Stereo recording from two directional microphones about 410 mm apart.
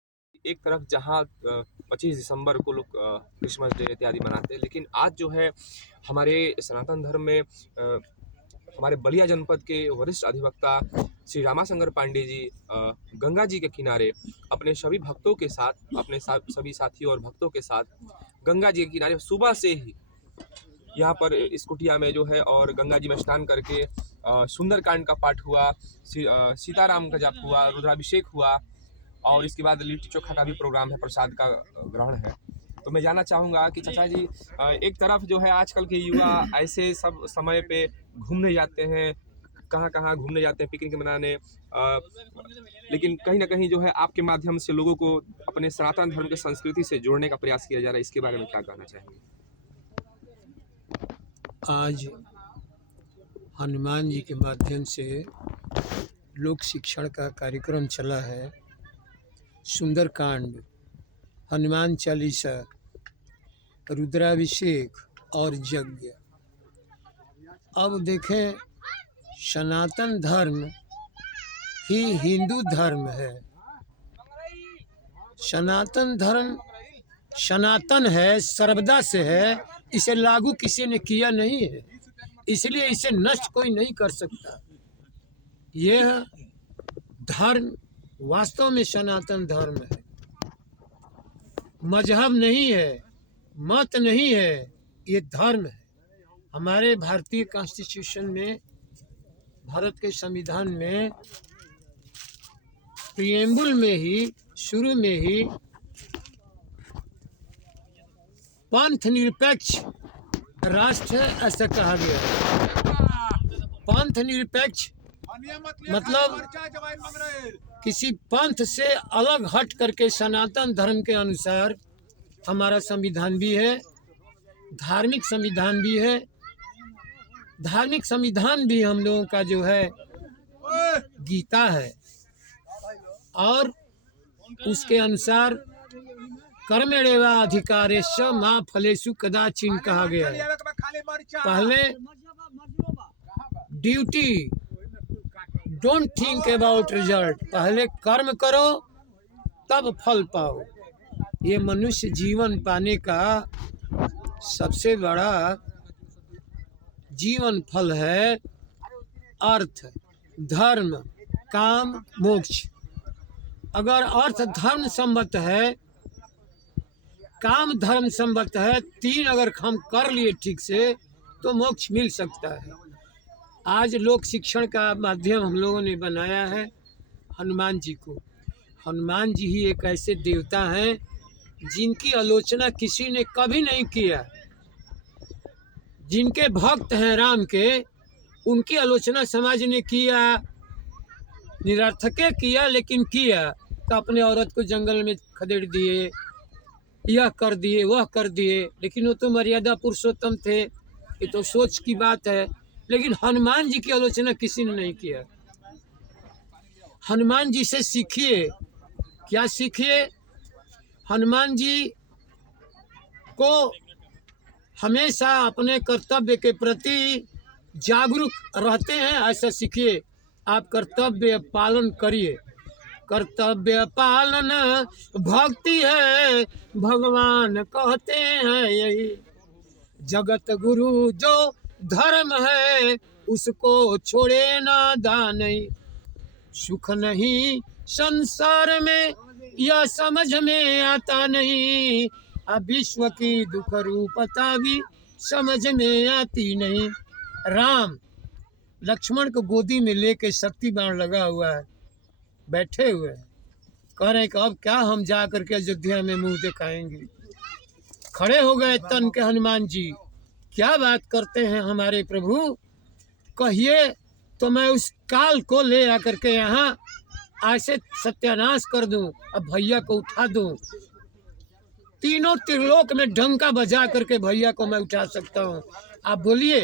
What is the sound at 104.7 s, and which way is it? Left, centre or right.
Speech, left.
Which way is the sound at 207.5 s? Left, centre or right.
Left.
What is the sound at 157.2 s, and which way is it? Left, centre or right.
Speech, left.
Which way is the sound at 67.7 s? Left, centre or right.
Left.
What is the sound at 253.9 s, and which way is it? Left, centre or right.
Speech, left.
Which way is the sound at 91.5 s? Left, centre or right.
Left.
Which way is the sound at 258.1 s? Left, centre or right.
Left.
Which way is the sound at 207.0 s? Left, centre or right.
Left.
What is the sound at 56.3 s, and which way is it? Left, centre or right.
Speech, left.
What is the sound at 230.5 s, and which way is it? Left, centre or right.
Speech, left.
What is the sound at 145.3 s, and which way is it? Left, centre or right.
Speech, left.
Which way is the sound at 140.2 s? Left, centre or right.
Left.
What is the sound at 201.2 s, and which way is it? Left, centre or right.
Speech, left.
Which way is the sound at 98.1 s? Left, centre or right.
Left.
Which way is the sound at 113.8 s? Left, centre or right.
Left.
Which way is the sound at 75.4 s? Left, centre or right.
Left.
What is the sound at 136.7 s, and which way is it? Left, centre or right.
Speech, left.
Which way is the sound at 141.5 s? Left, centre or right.
Left.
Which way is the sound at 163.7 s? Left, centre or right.
Left.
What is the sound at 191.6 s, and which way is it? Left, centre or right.
Speech, left.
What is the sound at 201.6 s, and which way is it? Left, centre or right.
Speech, left.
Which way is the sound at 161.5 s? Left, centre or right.
Left.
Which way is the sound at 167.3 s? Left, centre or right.
Left.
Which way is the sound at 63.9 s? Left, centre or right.
Left.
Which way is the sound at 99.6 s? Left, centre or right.
Left.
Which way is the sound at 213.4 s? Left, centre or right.
Left.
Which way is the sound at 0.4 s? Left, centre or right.
Left.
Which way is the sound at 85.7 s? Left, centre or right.
Left.